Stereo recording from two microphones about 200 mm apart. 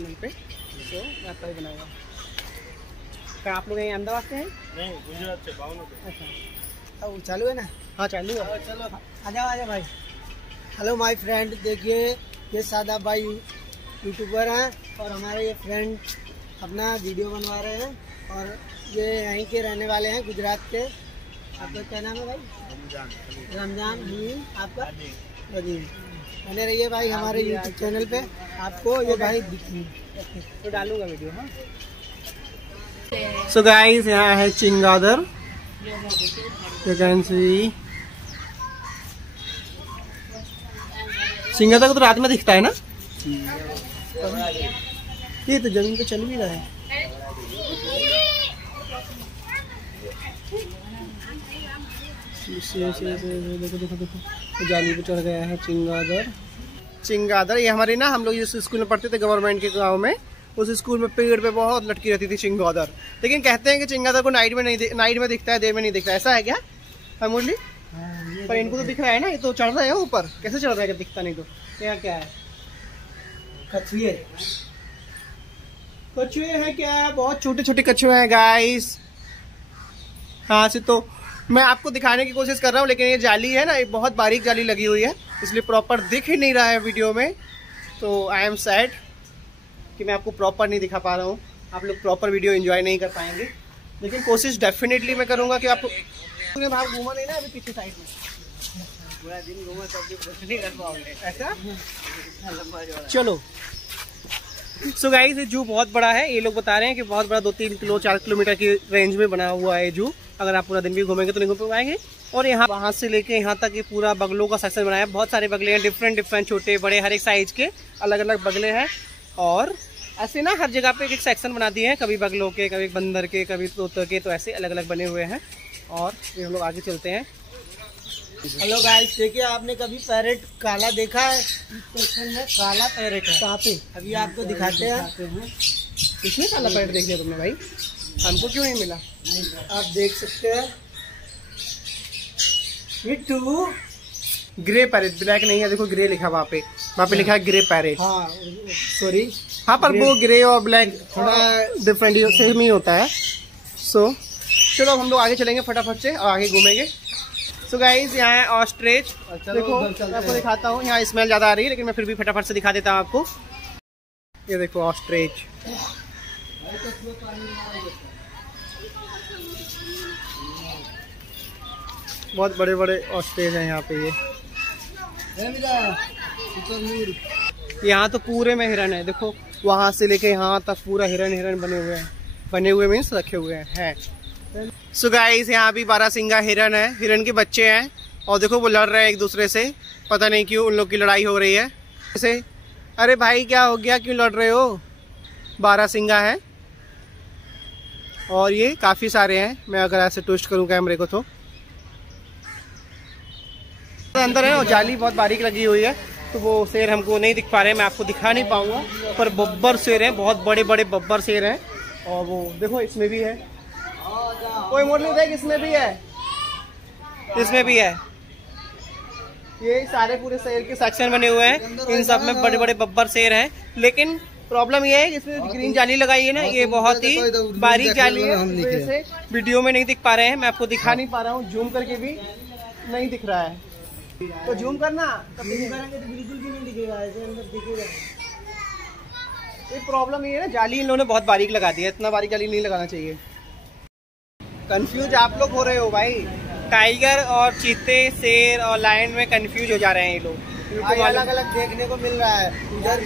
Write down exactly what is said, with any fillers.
पे तो व्यापारी बनाएगा। क्या आप लोग यहाँ अहमदाबाद से हैं? नहीं, गुजरात से, भावनगर। अच्छा, अब चालू है ना? हाँ चालू है। चलो आ जाओ आ जाओ भाई। हेलो माय फ्रेंड, देखिए ये शादाब भाई यूट्यूबर हैं और हमारे ये फ्रेंड अपना वीडियो बनवा रहे हैं और ये यहीं के रहने वाले हैं, गुजरात के। आपका क्या नाम है भाई? रमजान। रमजान हमीम। आपका? वजीम। बने रहिए भाई हमारे यूट्यूब चैनल पे, आपको ये भाई तो डालूंगा वीडियो। हाँ सो गाइस, यहाँ है चिंगादर, यू कैन सी। चिंगादर को तो रात में दिखता है ना? ये तो जमीन पे चल भी रहा है। देखो देखो देखो, जाली पे चढ़ गया है चिंगादर। चिंगादर ये हमारे ना, हम लोग जिस स्कूल में पढ़ते थे गवर्नमेंट के गांव में, उस स्कूल में पेड़ पे बहुत लटकी रहती थी चिंगादर। लेकिन कहते हैं कि चिंगादर को नाइट में नहीं, नाइट में दिखता है, डे में नहीं दिखता। ऐसा है क्या मुरली? पर इनको तो दिख रहा है ना, ये तो चढ़ रहा है ऊपर। कैसे चढ़ रहा है, दिखता नहीं तो? क्या क्या है? कछुए, कछुए हैं क्या? बहुत छोटे छोटे कछुए हैं गाइस। हाँ से तो मैं आपको दिखाने की कोशिश कर रहा हूँ, लेकिन ये जाली है ना, ये बहुत बारीक जाली लगी हुई है, इसलिए प्रॉपर दिख ही नहीं रहा है वीडियो में। तो आई एम सैड कि मैं आपको प्रॉपर नहीं दिखा पा रहा हूँ, आप लोग प्रॉपर वीडियो एंजॉय नहीं कर पाएंगे। लेकिन कोशिश डेफिनेटली मैं करूँगा कि आप बाहर घूमा नहीं ना अभी पीछे साइड में, पूरा दिन घूमा तो कुछ नहीं कर पाओगे ऐसा। चलो सो गाइस, ये जू बहुत बड़ा है, ये लोग बता रहे हैं कि बहुत बड़ा, दो तीन किलो चार किलोमीटर की रेंज में बना हुआ है जू। अगर आप पूरा दिन भी घूमेंगे तो नहीं घूम पाएंगे। और यहाँ वहाँ से लेके यहाँ तक ये पूरा बगलों का सेक्शन बनाया है। बहुत सारे बगले हैं, डिफरेंट डिफरेंट, छोटे बड़े, हर एक साइज के अलग अलग बगले हैं। और ऐसे ना हर जगह पे एक एक सेक्शन बना दिए हैं, कभी बगलों के, कभी बंदर के, कभी तोते के, तो ऐसे अलग अलग बने हुए हैं। और ये हम लोग आगे चलते हैं। हेलो गाइस, देखिए आपने कभी पैरेट काला देखा है? में काला पैरेट है कहाँ पे, अभी आपको दिखाते हैं। कितने काला पैरेट देख लिया तुमने भाई? हमको क्यों नहीं मिला? आप देख सकते हैं, ये टू ग्रे पैरेट, ब्लैक नहीं है, देखो ग्रे लिखा वहाँ पे, वहाँ पे लिखा है ग्रे पैरेट। हाँ सॉरी, हाँ पर वो ग्रे और ब्लैक थोड़ा डिफरेंट सेम ही होता है। सो so, चलो हम लोग आगे चलेंगे फटाफट से और आगे घूमेंगे। सो गाइस, यहाँ है ऑस्ट्रिच। देखो मैं आपको दिखाता हूँ, यहाँ स्मेल ज़्यादा आ रही है लेकिन मैं फिर भी फटाफट से दिखा देता हूँ आपको। ये देखो ऑस्ट्रिच, बहुत बड़े बड़े ऑस्ट्रिच हैं यहाँ पे। ये यहाँ तो पूरे में हिरन है, देखो वहाँ से लेके यहाँ तक पूरा हिरन हिरन बने हुए हैं। बने हुए मीन्स रखे हुए हैं है। सो गाइस, यहाँ भी बारहसिंगा हिरन है, हिरन के बच्चे हैं और देखो वो लड़ रहे हैं एक दूसरे से, पता नहीं क्यों उन लोग की लड़ाई हो रही है ऐसे। अरे भाई क्या हो गया, क्यों लड़ रहे हो? बारहसिंगा है और ये काफ़ी सारे हैं। मैं अगर ऐसे ट्विस्ट करूँ कैमरे को तो अंदर है और जाली बहुत बारीक लगी हुई है, तो वो शेर हमको नहीं दिख पा रहे हैं, मैं आपको दिखा नहीं पाऊँगा। पर बब्बर शेर हैं, बहुत बड़े बड़े बब्बर शेर हैं। और वो देखो इसमें भी है, कोई मोरली देख, इसमें भी है, इसमें भी है। ये सारे पूरे शेर के सेक्शन बने हुए हैं, इन सब में बड़े बड़े बब्बर शेर हैं। लेकिन प्रॉब्लम ये है कि इसमें ग्रीन जाली लगाई है ना, ये बहुत ही बारीक जाली है, वैसे वीडियो में नहीं दिख पा रहे हैं, मैं आपको दिखा नहीं पा रहा हूँ, जूम करके भी नहीं दिख रहा है। तो जूम करना, करेंगे तो बिल्कुल भी नहीं दिखेगा, ऐसे अंदर दिखेगा। ये प्रॉब्लम ये है ना, जाली इन लोगों ने बहुत बारीक लगा दी है, इतना बारीक जाली नहीं लगाना चाहिए। कंफ्यूज आप लोग हो रहे हो भाई, टाइगर और चीते, शेर और लायन में कंफ्यूज हो जा रहे हैं ये लोग, अलग अलग देखने को मिल रहा है।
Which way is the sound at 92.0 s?
Centre (ahead or behind).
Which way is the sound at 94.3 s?
Centre (ahead or behind).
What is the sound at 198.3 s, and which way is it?
Speech, 5° left (ahead or behind).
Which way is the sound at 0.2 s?
Centre (ahead or behind).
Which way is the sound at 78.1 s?
15° right (ahead or behind).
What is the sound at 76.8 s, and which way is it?
Speech, 25° left (ahead or behind).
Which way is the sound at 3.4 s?
Centre (ahead or behind).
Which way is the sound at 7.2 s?
15° left (ahead or behind).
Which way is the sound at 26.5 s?
20° left (ahead or behind).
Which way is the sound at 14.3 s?
15° left (ahead or behind).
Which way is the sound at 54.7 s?
Centre (ahead or behind).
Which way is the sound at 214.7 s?
5° right (ahead or behind).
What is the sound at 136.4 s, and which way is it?
Speech, 45° left (ahead or behind).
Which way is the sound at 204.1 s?
Centre (ahead or behind).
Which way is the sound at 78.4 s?
Centre (ahead or behind).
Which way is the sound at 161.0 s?
Centre (ahead or behind).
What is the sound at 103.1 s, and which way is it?
Speech, 25° right (ahead or behind).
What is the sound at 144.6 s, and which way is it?
Speech, 10° right (ahead or behind).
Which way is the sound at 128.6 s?
5° left (ahead or behind).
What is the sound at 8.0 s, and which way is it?
Speech, centre (ahead or behind).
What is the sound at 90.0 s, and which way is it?
Speech, 5° left (ahead or behind).